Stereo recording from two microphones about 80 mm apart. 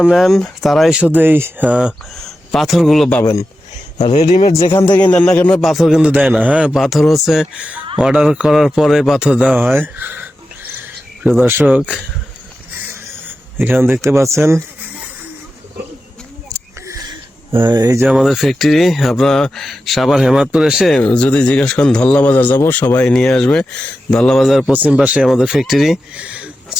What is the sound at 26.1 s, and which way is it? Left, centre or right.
Speech, centre.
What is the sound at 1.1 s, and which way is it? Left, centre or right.
Speech, right.